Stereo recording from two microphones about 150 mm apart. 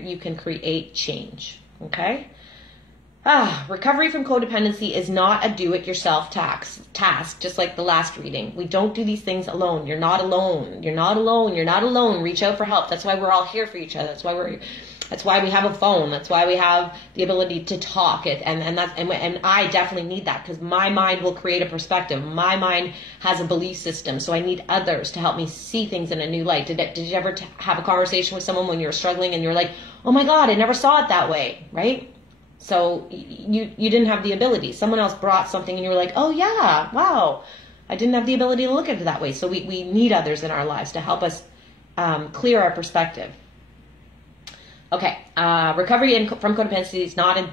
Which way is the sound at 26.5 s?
25° right (ahead or behind).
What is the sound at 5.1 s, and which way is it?
Speech, 15° right (ahead or behind).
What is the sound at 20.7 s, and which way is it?
Speech, 25° right (ahead or behind).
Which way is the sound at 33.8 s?
25° right (ahead or behind).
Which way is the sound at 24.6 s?
25° right (ahead or behind).